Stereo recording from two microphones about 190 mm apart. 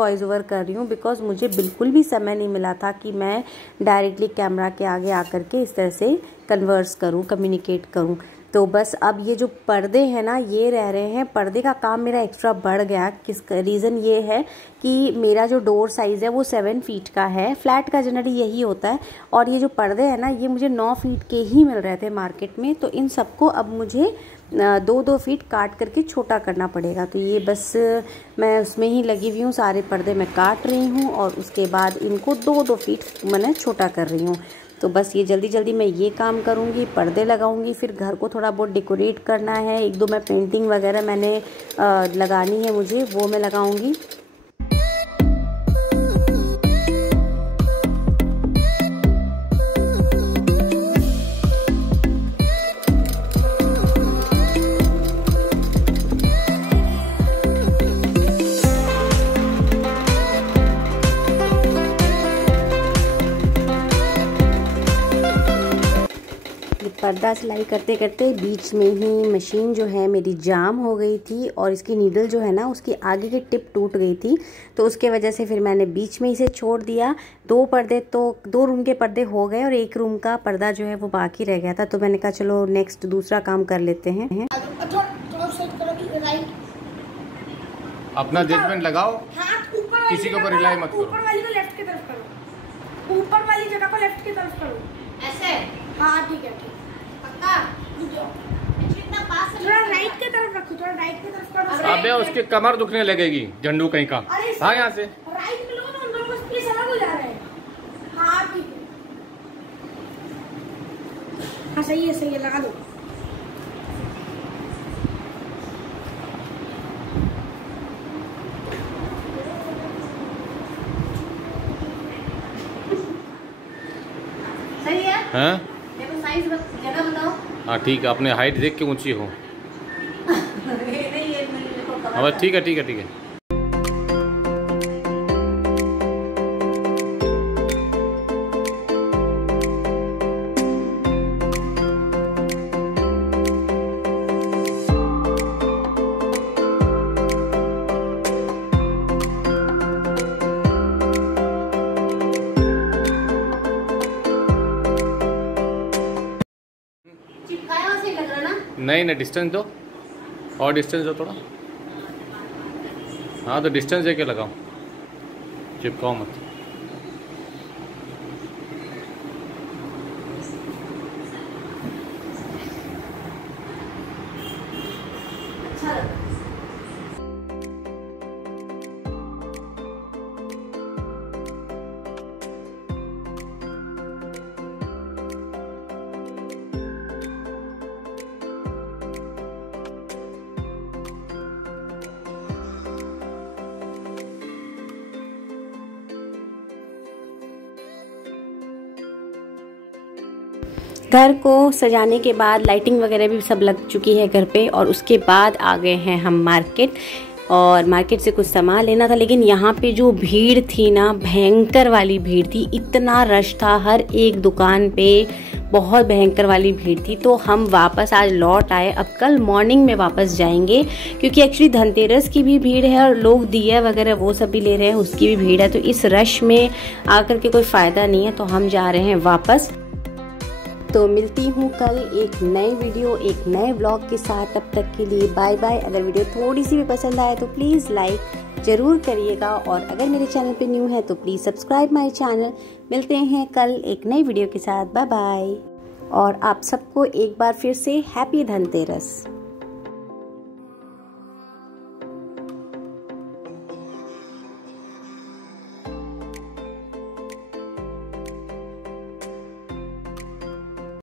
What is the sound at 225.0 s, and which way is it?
A woman's voice, centre (ahead or behind).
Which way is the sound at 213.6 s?
5° left (ahead or behind).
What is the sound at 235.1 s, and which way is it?
A woman's voice, 20° left (ahead or behind).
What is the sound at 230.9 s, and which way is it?
A woman's voice, 20° left (ahead or behind).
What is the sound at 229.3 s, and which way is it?
A woman's voice, 15° left (ahead or behind).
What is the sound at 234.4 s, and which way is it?
Music, 30° left (ahead or behind).